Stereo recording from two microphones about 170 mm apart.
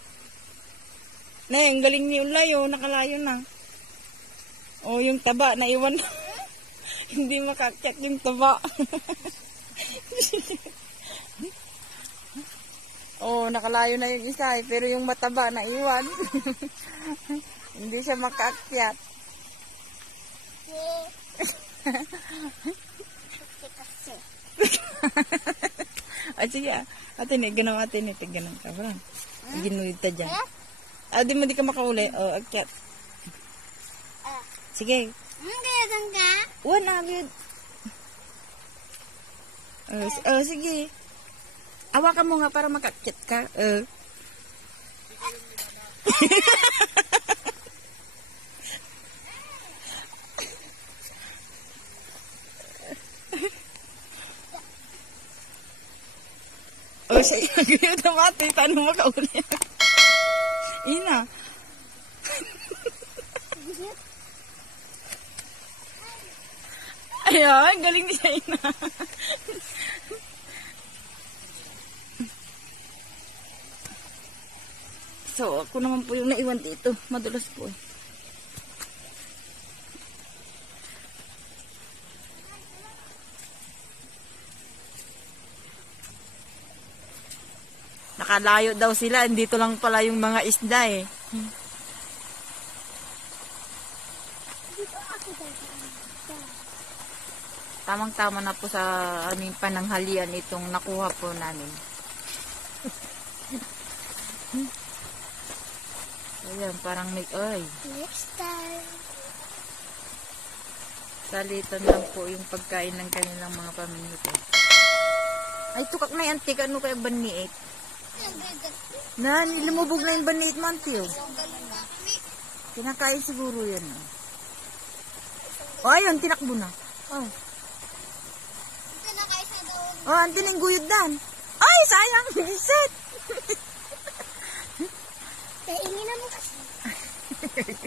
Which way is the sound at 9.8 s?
55° right (ahead or behind).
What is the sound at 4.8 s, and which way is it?
Speech, 35° right (ahead or behind).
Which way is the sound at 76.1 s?
25° right (ahead or behind).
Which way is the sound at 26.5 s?
35° right (ahead or behind).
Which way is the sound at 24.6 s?
35° right (ahead or behind).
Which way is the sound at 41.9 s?
65° right (ahead or behind).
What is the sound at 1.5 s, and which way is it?
A man's voice, 40° right (ahead or behind).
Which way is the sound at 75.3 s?
25° right (ahead or behind).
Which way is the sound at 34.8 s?
45° right (ahead or behind).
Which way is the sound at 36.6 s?
50° right (ahead or behind).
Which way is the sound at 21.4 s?
20° right (ahead or behind).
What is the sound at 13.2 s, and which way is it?
A woman's voice, 25° right (ahead or behind).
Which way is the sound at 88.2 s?
Centre (ahead or behind).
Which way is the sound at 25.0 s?
25° right (ahead or behind).